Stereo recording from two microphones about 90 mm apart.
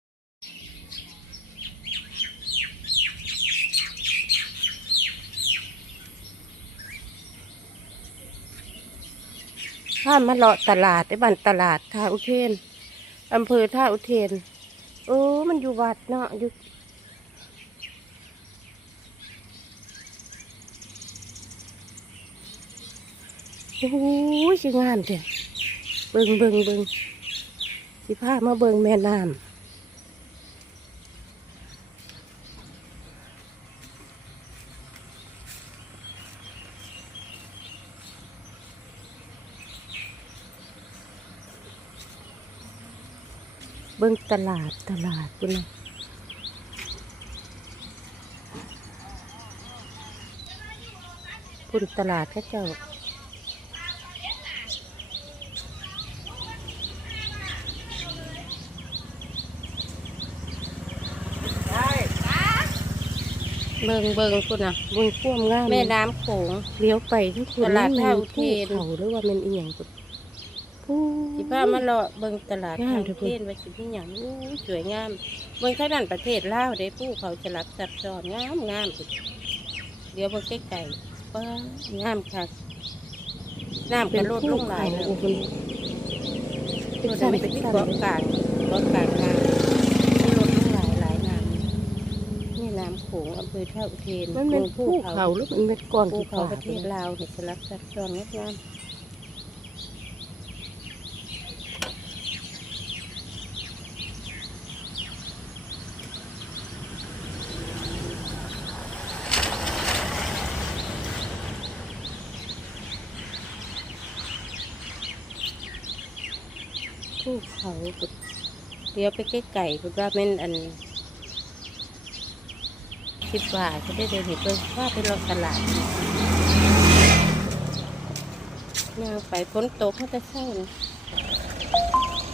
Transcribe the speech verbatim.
ถ้ามาเลาะตลาดในบ้านตลาดท่าอุเทนอำเภอท่าอุเทนโอ้มันอยู่วัดเนาะอยู่โอ้ยสิงามเด้อเบิ่งเบิ่งเบิ่งสิพามาเบิ่งแม่น้ำเบิ่งตลาดตลาดพุ่นน่ะพุ่นตลาดเขาเจ้าเบิ่งเบิ่งพุ่นน่ะเบิ่งท่วมงามแม่น้ำโขงเลี้ยวไปทุกคนตลาดท่าอุเทนเขาหรือว่ามันอีหยังพุ่นสิพามาเลาะเบิ่งตลาดท่าอุเทนว่าสิมีหยังสวยงามเบิ่งทางด้านประเทศลาวได้ภูเขาสลับซับซ้อนงามงามพุ่นเดี๋ยวเบิ่งใกล้ๆว่างามคักน้ำก็ลดลงหลายแล้วพุ่นตัวนั้นเป็นที่เกาะกลางเกาะกลางน้ำลดลงหลายหลายน้ำนี่น้ำโขงอำเภอท่าอุเทนมันเป็นภูเขาหรือมันเป็นก้อนภูเขาประเทศลาวเห็นสลับซับซ้อนงดงามภูเขาเดี๋ยวไปใกล้ไก่คุณว่าเป็นอันสิบบาทจะได้เดินเห็นเลยว่าเป็นรถตลาดนางไปฝนตกเขาจะเศร้า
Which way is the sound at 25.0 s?
50° right (ahead or behind).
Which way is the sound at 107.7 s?
5° left (ahead or behind).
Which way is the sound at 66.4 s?
5° left (ahead or behind).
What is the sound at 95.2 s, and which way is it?
Speech, 50° right (ahead or behind).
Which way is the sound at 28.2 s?
45° right (ahead or behind).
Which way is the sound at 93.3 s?
10° left (ahead or behind).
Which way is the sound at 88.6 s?
Centre (ahead or behind).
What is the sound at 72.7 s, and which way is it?
Speech, 15° right (ahead or behind).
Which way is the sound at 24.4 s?
25° right (ahead or behind).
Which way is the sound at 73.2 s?
Centre (ahead or behind).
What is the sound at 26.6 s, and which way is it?
Speech, 80° right.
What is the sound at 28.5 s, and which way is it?
Speech, 60° right (ahead or behind).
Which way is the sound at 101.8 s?
Centre (ahead or behind).